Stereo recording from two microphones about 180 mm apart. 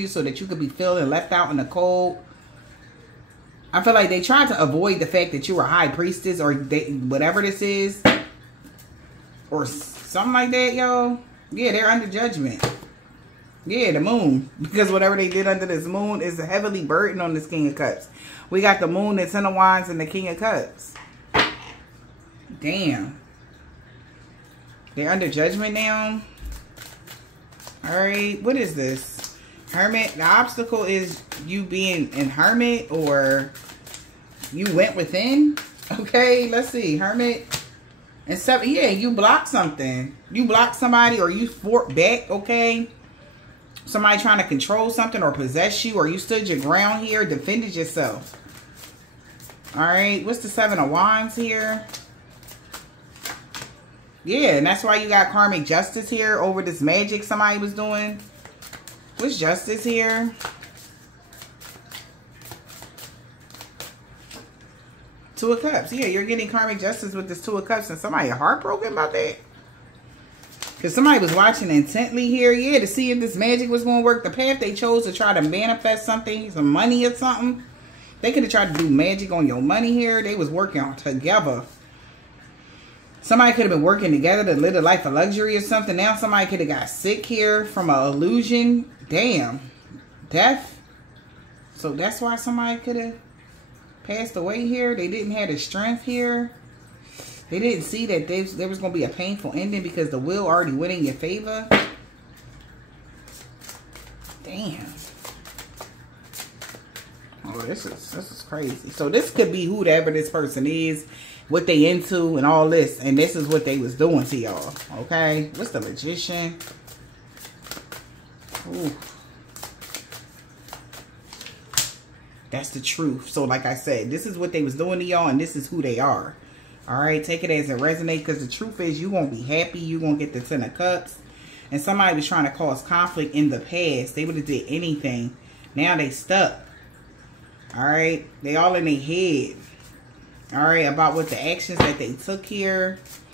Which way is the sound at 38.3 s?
45° right (ahead or behind).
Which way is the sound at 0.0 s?
35° right (ahead or behind).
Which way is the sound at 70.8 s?
45° right (ahead or behind).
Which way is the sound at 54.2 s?
35° right (ahead or behind).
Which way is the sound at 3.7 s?
30° right (ahead or behind).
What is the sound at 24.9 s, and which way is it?
Speech, 30° right (ahead or behind).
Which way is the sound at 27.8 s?
35° right (ahead or behind).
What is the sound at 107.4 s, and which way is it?
Speech, 25° right (ahead or behind).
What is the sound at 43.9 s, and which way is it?
Speech, 35° right (ahead or behind).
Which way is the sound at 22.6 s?
50° right (ahead or behind).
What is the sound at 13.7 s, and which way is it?
Speech, 35° right (ahead or behind).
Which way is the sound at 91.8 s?
30° right (ahead or behind).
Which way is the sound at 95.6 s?
35° right (ahead or behind).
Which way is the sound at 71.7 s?
45° right (ahead or behind).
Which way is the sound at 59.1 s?
30° right (ahead or behind).